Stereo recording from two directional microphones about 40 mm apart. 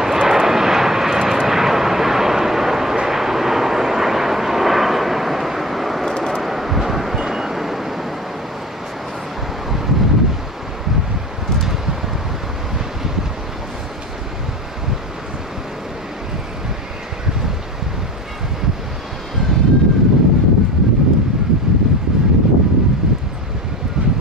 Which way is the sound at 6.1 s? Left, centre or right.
Centre.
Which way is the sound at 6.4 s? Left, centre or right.
Centre.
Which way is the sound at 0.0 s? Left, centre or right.
Centre.